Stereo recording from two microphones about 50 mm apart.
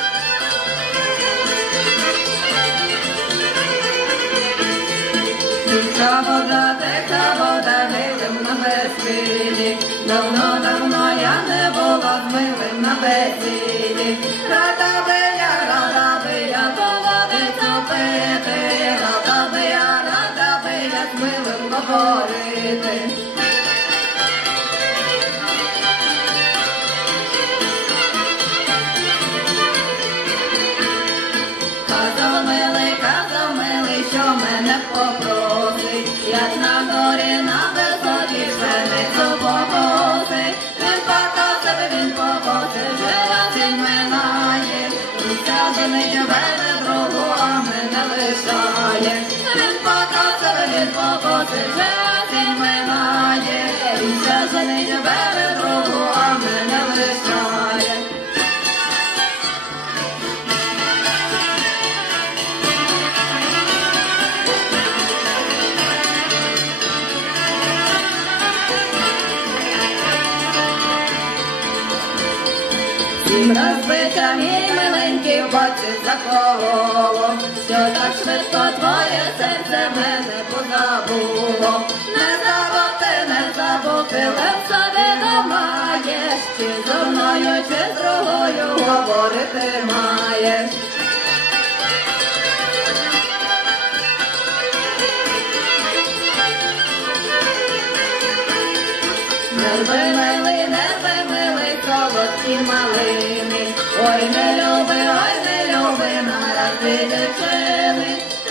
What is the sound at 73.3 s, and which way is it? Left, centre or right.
Music, right.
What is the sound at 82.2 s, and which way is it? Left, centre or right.
Music, right.